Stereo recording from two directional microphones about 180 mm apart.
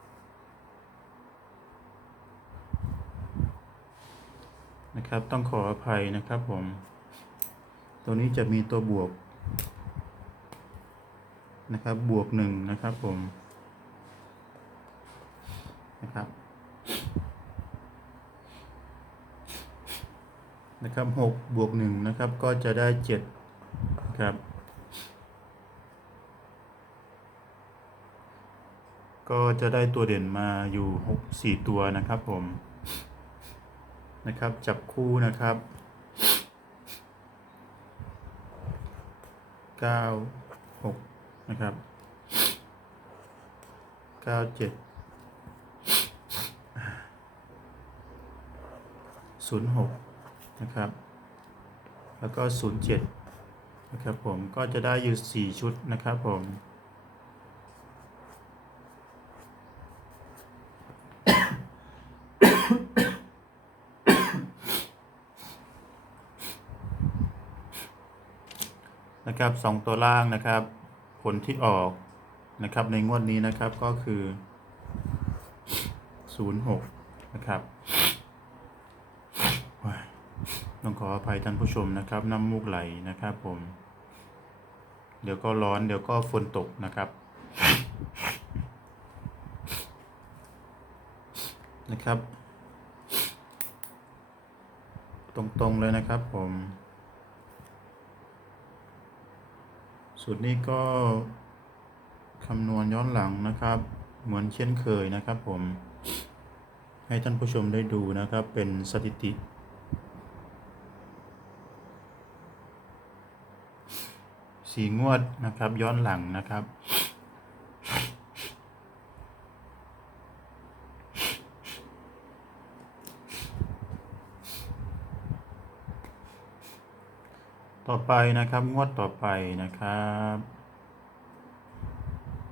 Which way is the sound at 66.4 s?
10° right (ahead or behind).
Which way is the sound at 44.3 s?
20° right (ahead or behind).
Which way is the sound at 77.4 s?
10° right (ahead or behind).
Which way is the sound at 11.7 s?
25° right (ahead or behind).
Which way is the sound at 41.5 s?
15° right (ahead or behind).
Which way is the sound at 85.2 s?
5° right (ahead or behind).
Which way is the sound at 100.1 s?
30° right (ahead or behind).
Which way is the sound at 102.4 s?
25° right (ahead or behind).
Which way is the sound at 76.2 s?
30° right (ahead or behind).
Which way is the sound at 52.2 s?
20° right (ahead or behind).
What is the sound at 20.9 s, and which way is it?
A man's voice, 25° right (ahead or behind).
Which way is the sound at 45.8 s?
20° right (ahead or behind).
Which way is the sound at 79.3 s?
10° right (ahead or behind).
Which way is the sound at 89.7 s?
10° right (ahead or behind).